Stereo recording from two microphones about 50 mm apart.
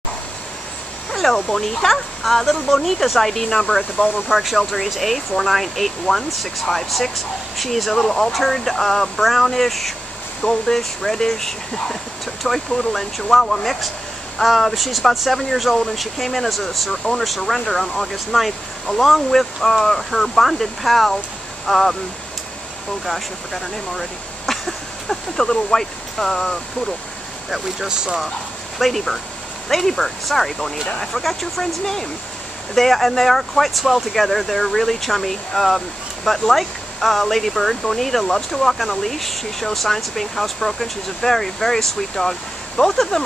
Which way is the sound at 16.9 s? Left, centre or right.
Centre.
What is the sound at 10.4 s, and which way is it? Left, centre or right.
Speech, centre.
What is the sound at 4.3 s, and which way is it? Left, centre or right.
Speech, centre.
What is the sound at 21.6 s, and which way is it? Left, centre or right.
Speech, centre.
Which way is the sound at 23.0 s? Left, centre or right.
Centre.